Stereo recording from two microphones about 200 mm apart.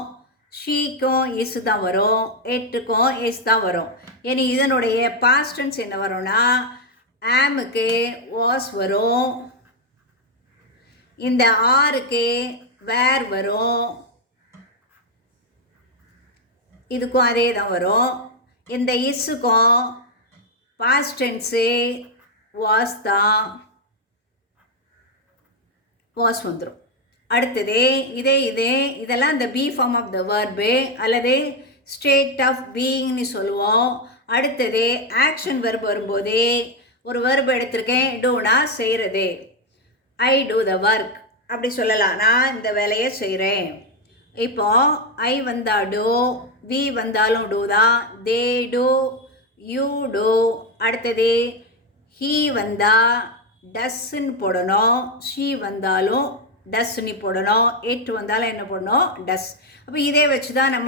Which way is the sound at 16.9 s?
50° left (ahead or behind).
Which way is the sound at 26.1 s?
55° left (ahead or behind).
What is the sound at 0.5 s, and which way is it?
Speech, 50° left (ahead or behind).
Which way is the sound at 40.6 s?
55° left (ahead or behind).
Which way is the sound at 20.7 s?
55° left (ahead or behind).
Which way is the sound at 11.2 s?
55° left (ahead or behind).